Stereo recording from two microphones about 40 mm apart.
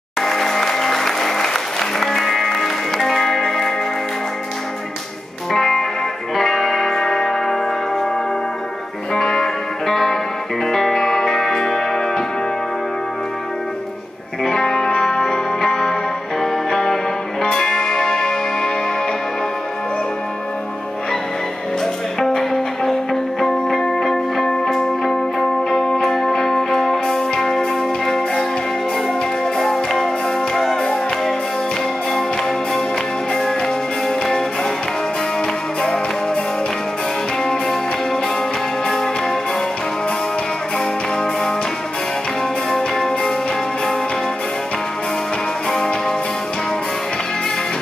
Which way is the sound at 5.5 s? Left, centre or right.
Centre.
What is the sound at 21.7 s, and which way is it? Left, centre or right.
Music, centre.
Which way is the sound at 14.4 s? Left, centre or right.
Centre.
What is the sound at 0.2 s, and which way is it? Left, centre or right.
Music, centre.